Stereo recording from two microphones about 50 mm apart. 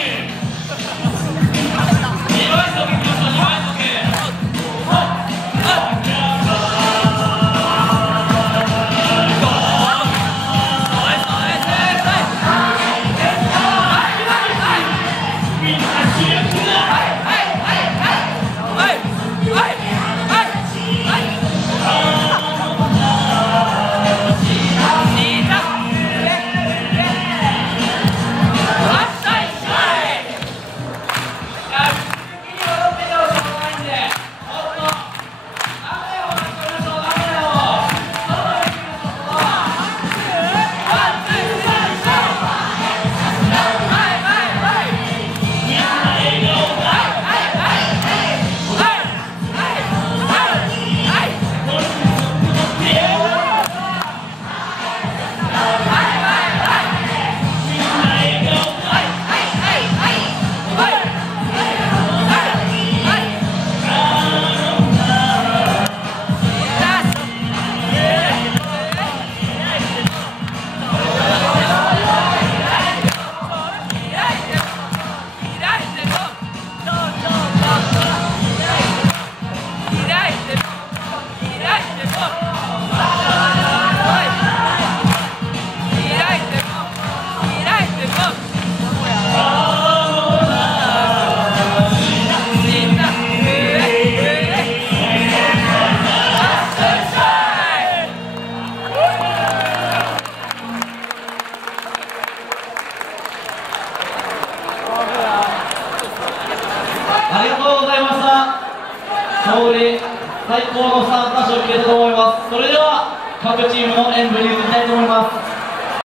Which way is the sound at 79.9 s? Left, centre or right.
Centre.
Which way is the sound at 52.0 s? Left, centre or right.
Centre.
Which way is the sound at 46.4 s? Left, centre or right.
Centre.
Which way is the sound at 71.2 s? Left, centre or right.
Centre.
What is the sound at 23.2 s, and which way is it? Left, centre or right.
Basketball bounce, centre.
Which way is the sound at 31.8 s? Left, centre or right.
Centre.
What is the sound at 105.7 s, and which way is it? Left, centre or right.
Run, right.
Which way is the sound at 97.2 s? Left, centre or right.
Centre.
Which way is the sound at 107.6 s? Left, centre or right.
Left.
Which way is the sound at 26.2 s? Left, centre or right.
Left.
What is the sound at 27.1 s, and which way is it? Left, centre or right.
Music, centre.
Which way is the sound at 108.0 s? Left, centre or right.
Centre.